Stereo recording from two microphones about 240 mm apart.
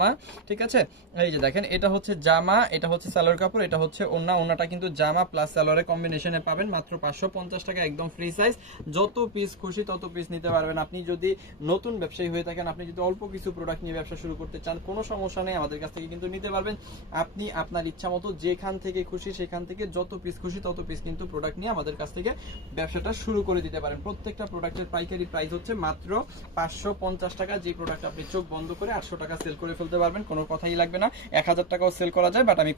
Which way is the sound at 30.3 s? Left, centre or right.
Right.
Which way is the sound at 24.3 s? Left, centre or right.
Centre.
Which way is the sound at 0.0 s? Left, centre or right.
Right.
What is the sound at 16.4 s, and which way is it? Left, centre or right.
Speech, centre.